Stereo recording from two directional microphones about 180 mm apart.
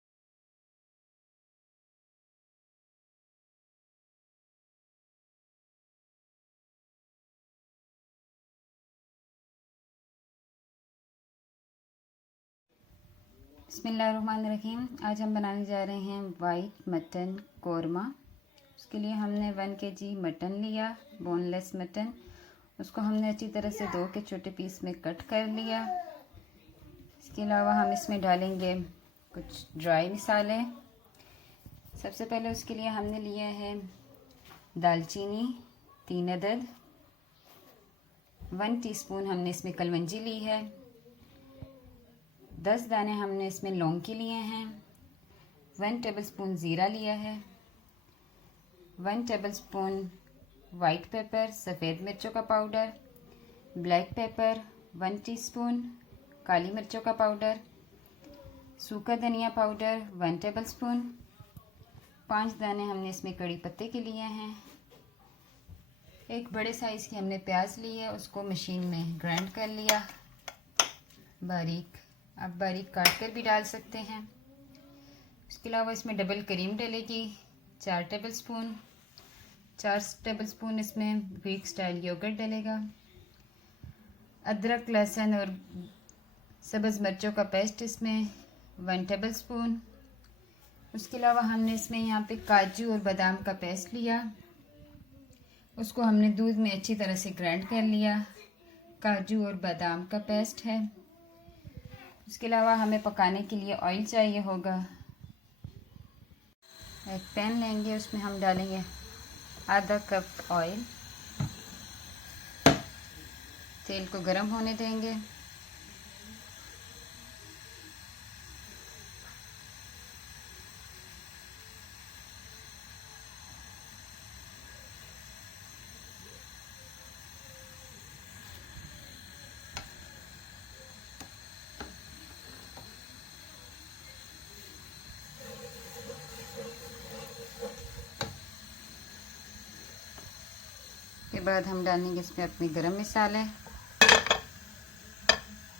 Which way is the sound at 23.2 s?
15° left (ahead or behind).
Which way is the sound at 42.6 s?
15° left (ahead or behind).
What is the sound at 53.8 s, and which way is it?
A woman's voice, 10° left (ahead or behind).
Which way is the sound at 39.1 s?
30° left (ahead or behind).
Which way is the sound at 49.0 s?
10° left (ahead or behind).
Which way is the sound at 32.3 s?
20° left (ahead or behind).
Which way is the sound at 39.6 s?
10° left (ahead or behind).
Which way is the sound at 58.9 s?
20° left (ahead or behind).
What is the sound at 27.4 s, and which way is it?
A woman's voice, 25° left (ahead or behind).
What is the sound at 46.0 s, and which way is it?
A woman's voice, 25° left (ahead or behind).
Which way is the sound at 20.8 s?
20° left (ahead or behind).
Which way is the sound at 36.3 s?
15° left (ahead or behind).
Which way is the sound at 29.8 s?
15° left (ahead or behind).